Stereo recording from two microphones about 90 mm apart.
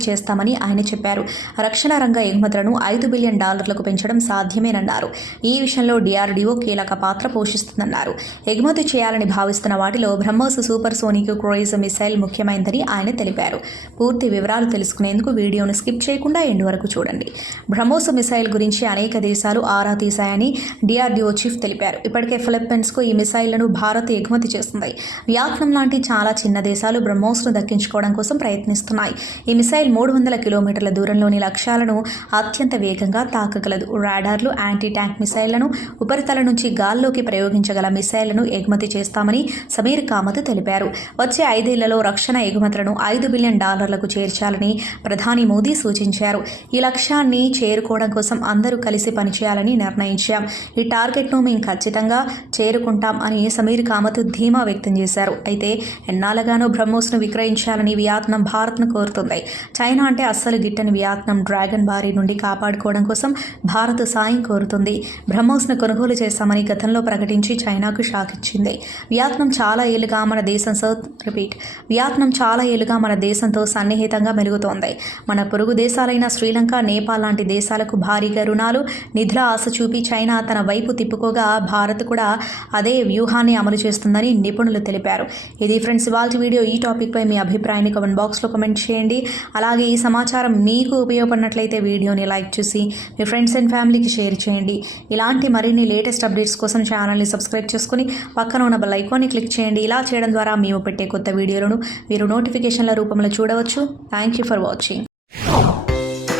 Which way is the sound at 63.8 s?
30° right (ahead or behind).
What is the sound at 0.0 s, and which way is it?
A woman's voice, 40° right (ahead or behind).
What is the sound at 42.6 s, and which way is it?
A woman's voice, 25° right (ahead or behind).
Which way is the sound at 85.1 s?
35° right (ahead or behind).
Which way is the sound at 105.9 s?
Centre (ahead or behind).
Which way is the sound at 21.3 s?
40° right (ahead or behind).